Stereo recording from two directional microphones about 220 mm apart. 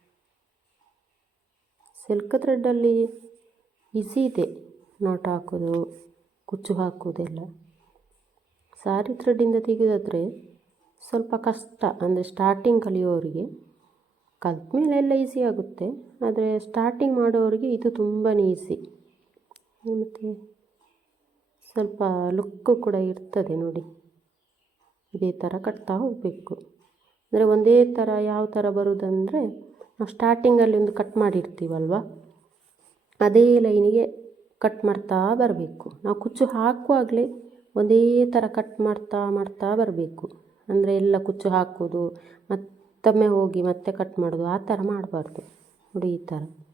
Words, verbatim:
Silk ಥ್ರೆಡ್ಡಲ್ಲಿ easy ಇದೆ not ಹಾಕೋದು, ಕುಚ್ಚು ಹಾಕೋದೆಲ್ಲ. ಸಾರಿ ಥ್ರೆಡ್ಡಿಂದ ತೆಗೆದಾದರೆ ಸ್ವಲ್ಪ ಕಷ್ಟ, ಅಂದರೆ ಸ್ಟಾರ್ಟಿಂಗ್ ಕಲಿಯೋರಿಗೆ. ಕಲ್ತ ಮೇಲೆ ಎಲ್ಲ ಈಸಿ ಆಗುತ್ತೆ, ಆದರೆ ಸ್ಟಾರ್ಟಿಂಗ್ ಮಾಡೋರಿಗೆ ಇದು ತುಂಬಾ ಈಸಿ. ಮತ್ತು ಸ್ವಲ್ಪ ಲುಕ್ಕು ಕೂಡ ಇರ್ತದೆ ನೋಡಿ. ಇದೇ ಥರ ಕಟ್ತಾ ಹೋಗಬೇಕು. ಅಂದರೆ ಒಂದೇ ಥರ ಯಾವ ಥರ ಬರೋದಂದರೆ, ನಾವು ಸ್ಟಾರ್ಟಿಂಗಲ್ಲಿ ಒಂದು ಕಟ್ ಮಾಡಿರ್ತೀವಲ್ವ, ಅದೇ ಲೈನಿಗೆ ಕಟ್ ಮಾಡ್ತಾ ಬರಬೇಕು. ನಾವು ಕುಚ್ಚು ಹಾಕುವಾಗಲೇ ಒಂದೇ ಥರ ಕಟ್ ಮಾಡ್ತಾ ಮಾಡ್ತಾ ಬರಬೇಕು. ಅಂದರೆ ಎಲ್ಲ ಕುಚ್ಚು ಹಾಕೋದು, ಮತ್ತೊಮ್ಮೆ ಹೋಗಿ ಮತ್ತೆ ಕಟ್ ಮಾಡೋದು ಆ ಥರ ಮಾಡಬಾರ್ದು ನೋಡಿ. ಈ ಥರ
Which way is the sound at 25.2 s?
5° right (ahead or behind).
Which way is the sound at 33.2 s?
Centre (ahead or behind).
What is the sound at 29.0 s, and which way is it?
A woman's voice, 5° right (ahead or behind).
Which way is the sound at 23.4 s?
5° right (ahead or behind).